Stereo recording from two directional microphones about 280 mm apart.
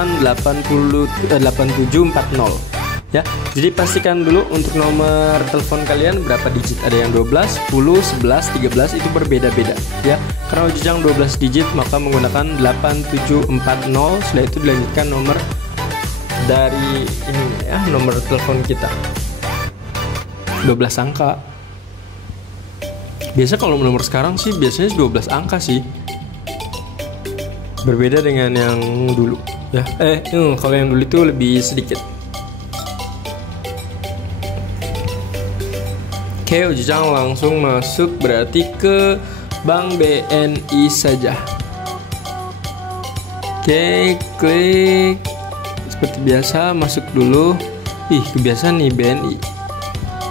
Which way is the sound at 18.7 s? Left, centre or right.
Left.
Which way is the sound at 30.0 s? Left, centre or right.
Left.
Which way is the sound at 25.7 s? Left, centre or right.
Centre.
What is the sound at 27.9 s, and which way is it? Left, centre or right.
Speech, left.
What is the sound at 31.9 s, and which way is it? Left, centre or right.
Music, centre.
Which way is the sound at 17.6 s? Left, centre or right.
Left.